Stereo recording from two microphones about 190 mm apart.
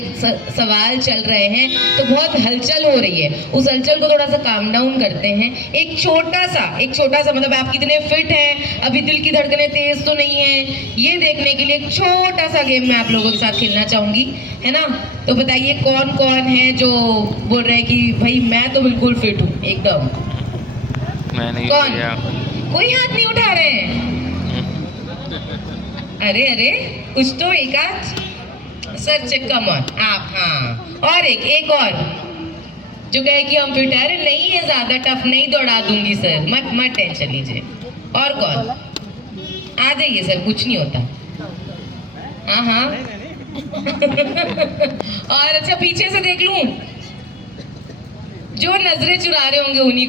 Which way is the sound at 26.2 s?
60° right (ahead or behind).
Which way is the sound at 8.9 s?
60° right (ahead or behind).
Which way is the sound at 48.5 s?
60° right (ahead or behind).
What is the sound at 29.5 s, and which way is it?
A woman's voice, 55° right (ahead or behind).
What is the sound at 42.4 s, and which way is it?
A woman's voice, 55° right (ahead or behind).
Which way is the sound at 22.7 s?
60° right (ahead or behind).